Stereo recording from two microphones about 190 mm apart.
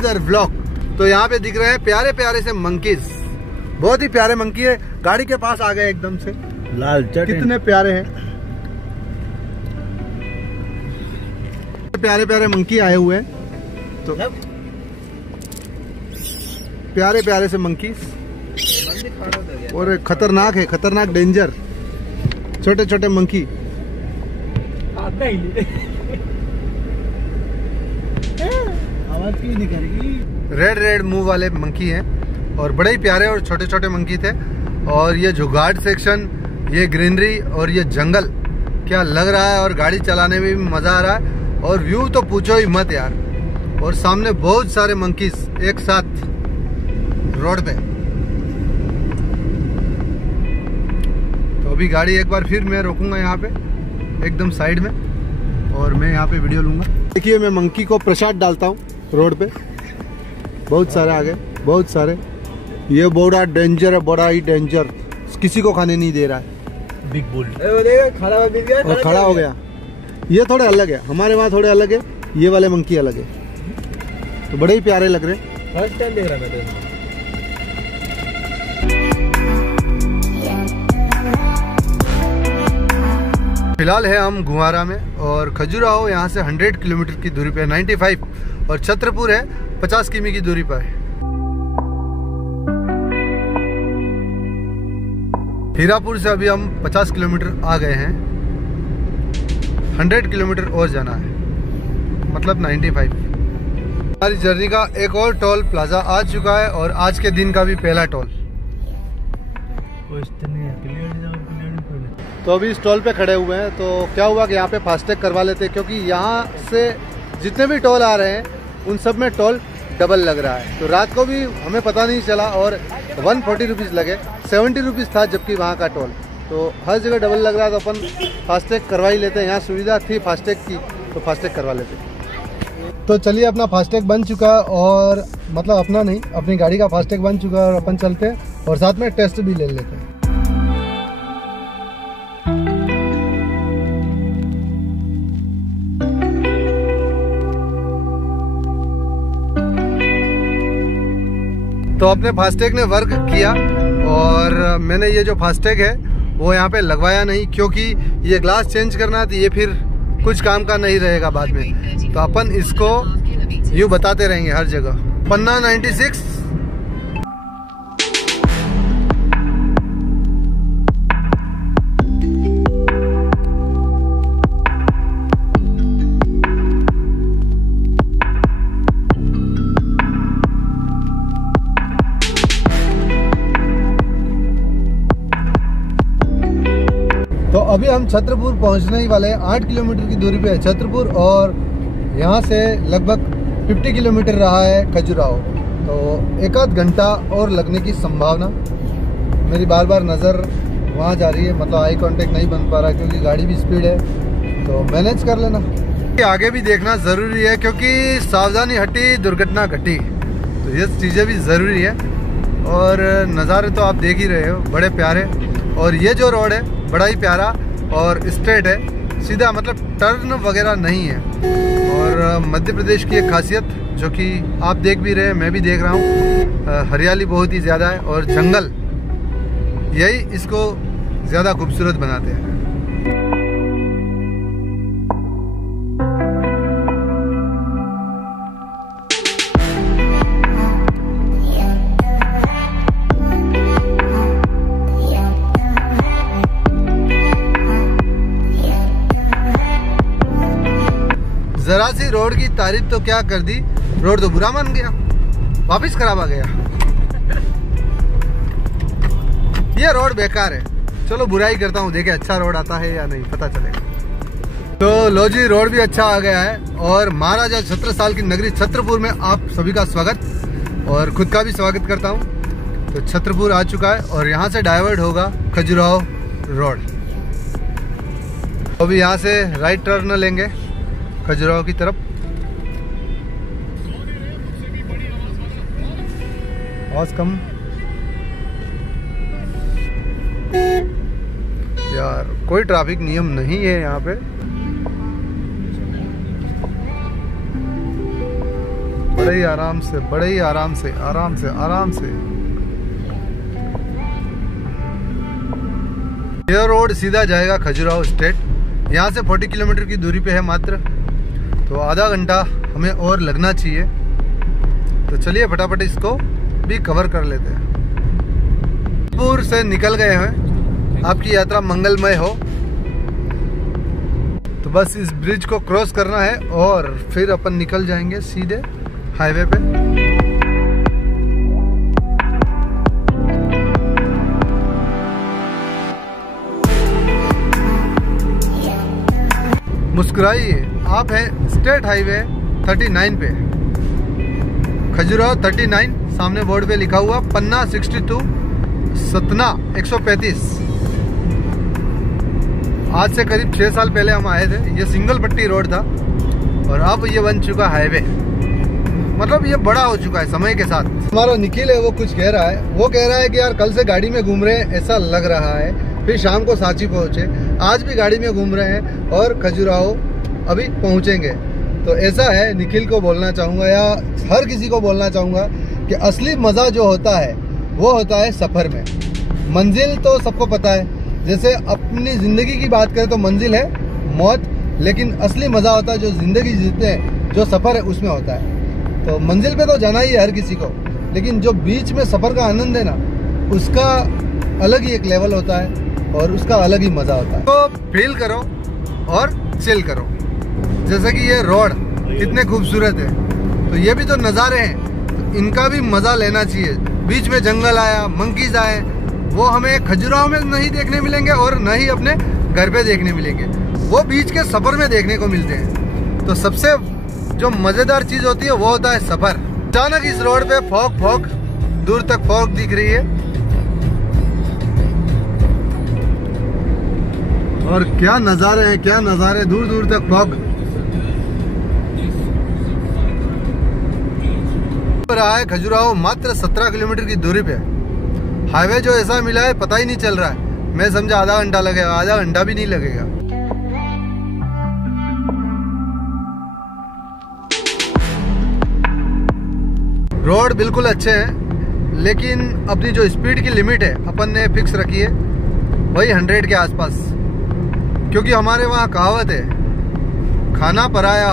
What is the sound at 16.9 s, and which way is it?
Speech, 15° left (ahead or behind).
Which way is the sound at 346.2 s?
5° right (ahead or behind).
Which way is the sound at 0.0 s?
10° left (ahead or behind).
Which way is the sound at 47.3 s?
Centre (ahead or behind).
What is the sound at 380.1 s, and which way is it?
Speech, centre (ahead or behind).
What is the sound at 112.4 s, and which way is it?
Speech, 5° left (ahead or behind).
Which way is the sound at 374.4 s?
15° right (ahead or behind).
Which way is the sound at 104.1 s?
5° left (ahead or behind).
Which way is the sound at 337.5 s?
Centre (ahead or behind).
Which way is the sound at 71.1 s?
35° left (ahead or behind).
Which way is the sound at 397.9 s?
Centre (ahead or behind).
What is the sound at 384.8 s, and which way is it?
Speech, 10° right (ahead or behind).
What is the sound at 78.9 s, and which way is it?
Music, centre (ahead or behind).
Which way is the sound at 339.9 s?
5° right (ahead or behind).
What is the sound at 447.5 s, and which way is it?
Music, centre (ahead or behind).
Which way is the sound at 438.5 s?
Centre (ahead or behind).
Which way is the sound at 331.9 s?
Centre (ahead or behind).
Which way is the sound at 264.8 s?
Centre (ahead or behind).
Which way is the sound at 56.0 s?
10° left (ahead or behind).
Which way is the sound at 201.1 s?
10° right (ahead or behind).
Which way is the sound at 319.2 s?
5° right (ahead or behind).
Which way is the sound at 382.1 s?
15° right (ahead or behind).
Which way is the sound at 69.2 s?
35° left (ahead or behind).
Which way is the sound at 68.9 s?
50° left (ahead or behind).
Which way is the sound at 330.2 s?
Centre (ahead or behind).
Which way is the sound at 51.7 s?
5° right (ahead or behind).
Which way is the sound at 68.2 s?
30° left (ahead or behind).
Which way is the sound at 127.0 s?
5° left (ahead or behind).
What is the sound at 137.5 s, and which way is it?
Speech, centre (ahead or behind).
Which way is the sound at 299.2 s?
5° right (ahead or behind).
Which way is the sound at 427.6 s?
10° left (ahead or behind).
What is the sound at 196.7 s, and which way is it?
Speech, 5° left (ahead or behind).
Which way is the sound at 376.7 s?
20° left (ahead or behind).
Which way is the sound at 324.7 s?
10° right (ahead or behind).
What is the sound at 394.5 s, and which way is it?
Speech, 10° right (ahead or behind).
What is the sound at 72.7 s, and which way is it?
A man's voice, 20° left (ahead or behind).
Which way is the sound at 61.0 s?
30° left (ahead or behind).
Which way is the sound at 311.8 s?
5° right (ahead or behind).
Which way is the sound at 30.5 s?
5° right (ahead or behind).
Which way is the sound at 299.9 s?
5° left (ahead or behind).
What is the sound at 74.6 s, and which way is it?
Speech, 55° left (ahead or behind).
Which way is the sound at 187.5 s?
10° left (ahead or behind).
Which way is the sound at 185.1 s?
Centre (ahead or behind).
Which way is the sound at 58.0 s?
30° left (ahead or behind).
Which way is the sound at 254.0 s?
5° left (ahead or behind).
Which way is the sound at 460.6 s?
Centre (ahead or behind).